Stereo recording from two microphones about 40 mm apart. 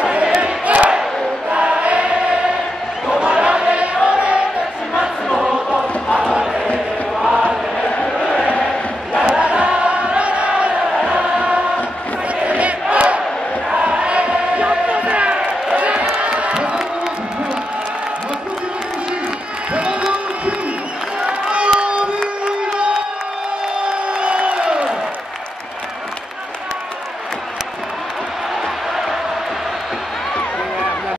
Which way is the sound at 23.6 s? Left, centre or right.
Right.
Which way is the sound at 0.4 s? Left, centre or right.
Right.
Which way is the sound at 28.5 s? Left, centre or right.
Centre.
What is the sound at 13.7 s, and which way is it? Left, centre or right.
Chant, right.